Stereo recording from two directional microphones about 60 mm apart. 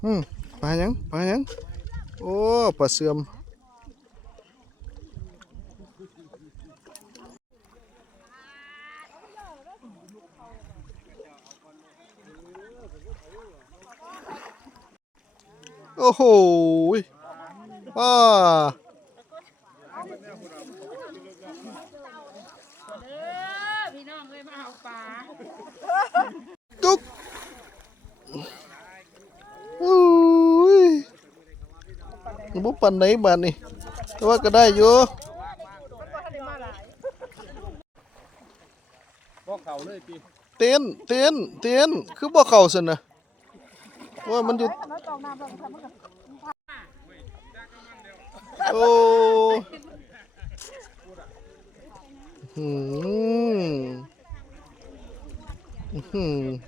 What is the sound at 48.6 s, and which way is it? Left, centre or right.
Speech, centre.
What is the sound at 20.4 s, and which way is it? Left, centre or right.
Speech, left.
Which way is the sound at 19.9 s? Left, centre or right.
Centre.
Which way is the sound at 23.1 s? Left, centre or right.
Right.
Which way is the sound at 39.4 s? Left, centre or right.
Centre.